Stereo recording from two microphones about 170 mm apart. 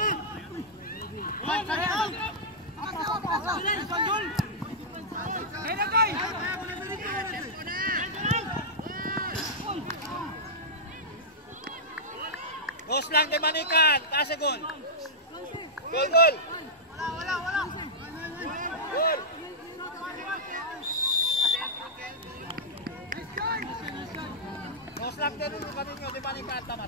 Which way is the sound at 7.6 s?
55° right (ahead or behind).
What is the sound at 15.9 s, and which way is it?
Speech, 70° left (ahead or behind).